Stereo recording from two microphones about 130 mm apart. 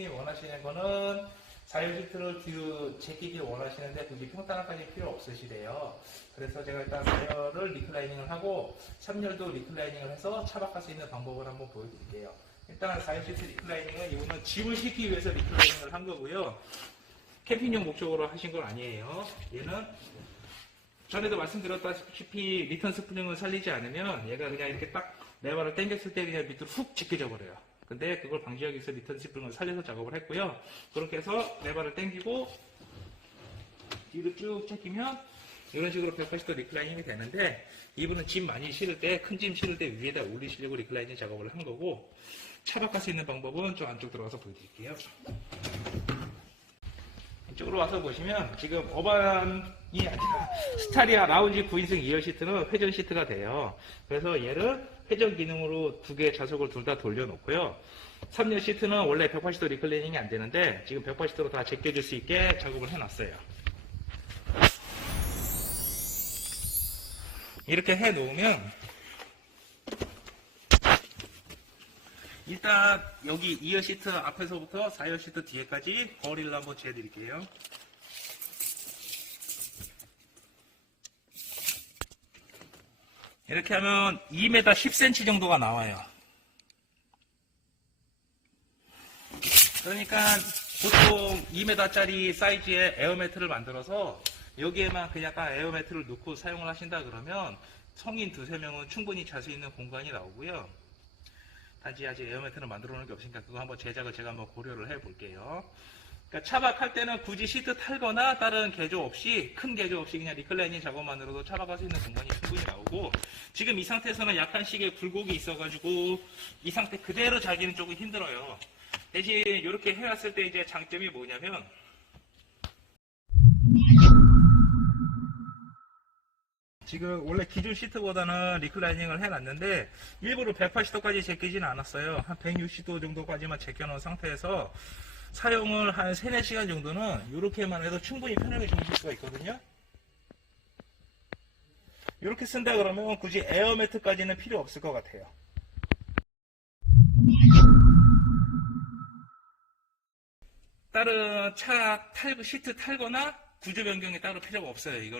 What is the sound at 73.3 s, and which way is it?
A man's voice, 20° right (ahead or behind).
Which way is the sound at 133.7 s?
15° right (ahead or behind).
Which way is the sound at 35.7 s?
90° right.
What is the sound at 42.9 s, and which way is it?
Speech, 90° right.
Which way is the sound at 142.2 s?
25° right (ahead or behind).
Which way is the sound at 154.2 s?
10° right (ahead or behind).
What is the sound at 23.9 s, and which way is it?
A man's voice, centre (ahead or behind).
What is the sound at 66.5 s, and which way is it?
Music, centre (ahead or behind).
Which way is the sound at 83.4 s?
15° right (ahead or behind).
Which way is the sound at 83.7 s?
Centre (ahead or behind).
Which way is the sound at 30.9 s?
Centre (ahead or behind).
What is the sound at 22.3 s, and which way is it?
A man's voice, 10° left (ahead or behind).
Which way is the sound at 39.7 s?
90° right.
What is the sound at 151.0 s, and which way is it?
A man's voice, 25° right (ahead or behind).